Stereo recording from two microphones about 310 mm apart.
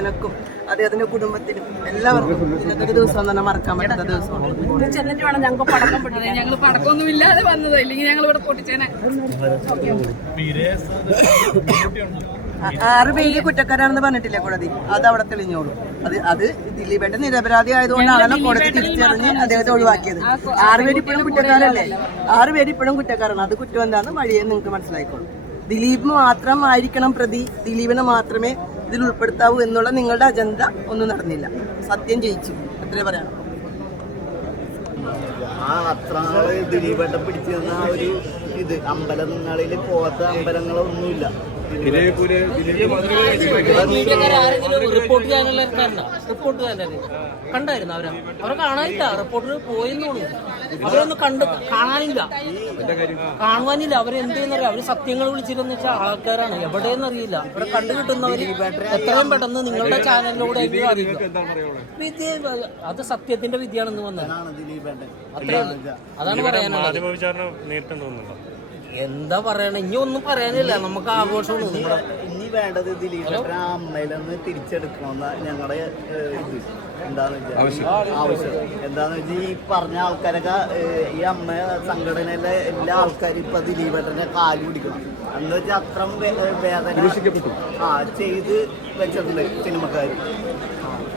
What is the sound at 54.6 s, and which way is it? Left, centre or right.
Speech, centre.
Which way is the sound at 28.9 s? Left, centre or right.
Centre.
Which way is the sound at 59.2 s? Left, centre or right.
Centre.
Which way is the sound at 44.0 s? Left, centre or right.
Centre.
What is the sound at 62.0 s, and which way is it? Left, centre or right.
Speech, centre.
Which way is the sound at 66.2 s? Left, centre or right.
Centre.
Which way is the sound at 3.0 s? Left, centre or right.
Centre.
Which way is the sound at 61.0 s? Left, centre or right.
Left.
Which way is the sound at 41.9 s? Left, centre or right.
Left.